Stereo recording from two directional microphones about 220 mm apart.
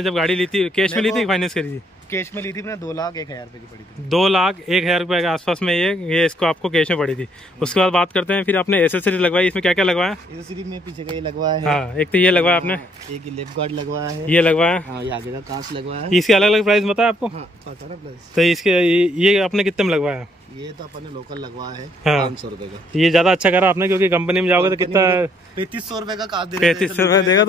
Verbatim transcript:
जब गाड़ी ली थी कैश में ली थी फाइनेंस करी थी? कैश में ली थी, दो लाख एक हजार रुपए की पड़ी थी। दो लाख एक हजार रुपए के आसपास में ये ये इसको आपको कैश में पड़ी थी। उसके बाद बात करते हैं, फिर आपने एसेसरीज लगवाई, इसमें क्या क्या लगवाया? एसेसरीज में पीछे का ये लगवाया है। हाँ, एक तो ये लगवाया आपने, एक लेफ्ट गार्ड लगवाया है, ये लगवाया, हाँ, ये आगे का कांच लगवाया है। इसके अलग अलग प्राइस बताया आपको? हाँ, पता ना प्राइस। तो इसके ये आपने कितने में लगवाया? ये तो अपने लोकल लगवाया है पाँच सौ रुपए का। ये ज्यादा अच्छा करा आपने, क्योंकि कंपनी में जाओगे तो कितना पैंतीस सौ रुपए का कांच दे, पैंतीस सौ रुपए देगा।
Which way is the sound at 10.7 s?
20° right (ahead or behind).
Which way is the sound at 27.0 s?
15° left (ahead or behind).